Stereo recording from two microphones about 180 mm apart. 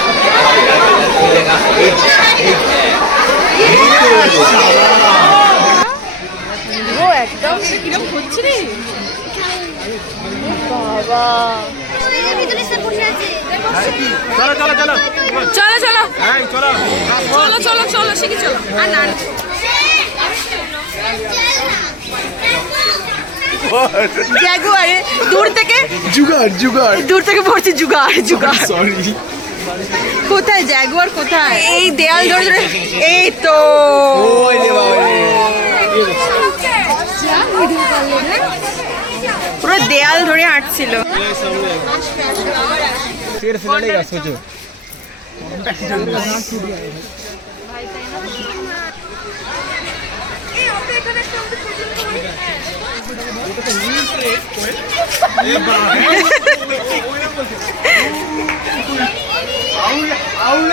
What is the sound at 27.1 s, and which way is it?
Speech, 5° right (ahead or behind).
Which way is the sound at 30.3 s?
20° right (ahead or behind).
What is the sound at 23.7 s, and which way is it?
Speech, 15° left (ahead or behind).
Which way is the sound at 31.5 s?
Centre (ahead or behind).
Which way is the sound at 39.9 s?
5° right (ahead or behind).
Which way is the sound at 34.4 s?
40° left (ahead or behind).